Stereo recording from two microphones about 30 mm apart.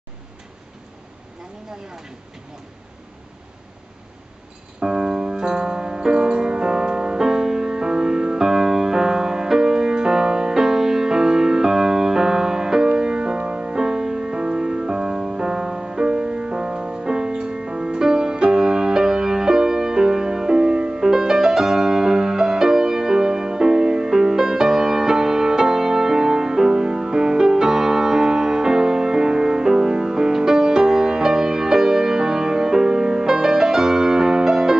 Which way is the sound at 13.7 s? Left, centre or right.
Right.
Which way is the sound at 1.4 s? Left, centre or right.
Right.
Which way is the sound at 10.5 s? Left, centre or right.
Centre.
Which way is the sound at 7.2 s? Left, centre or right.
Centre.